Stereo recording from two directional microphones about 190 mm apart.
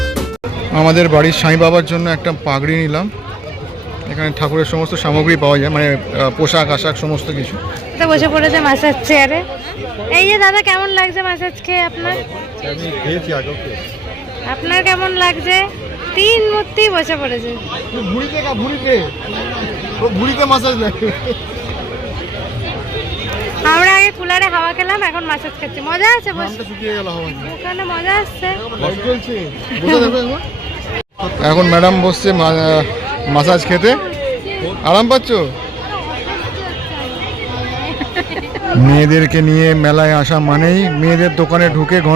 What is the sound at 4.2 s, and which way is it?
Speech, 5° left (ahead or behind).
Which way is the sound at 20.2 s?
35° left (ahead or behind).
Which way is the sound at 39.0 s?
20° right (ahead or behind).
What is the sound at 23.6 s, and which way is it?
Speech, 10° left (ahead or behind).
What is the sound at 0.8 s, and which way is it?
Speech, 5° right (ahead or behind).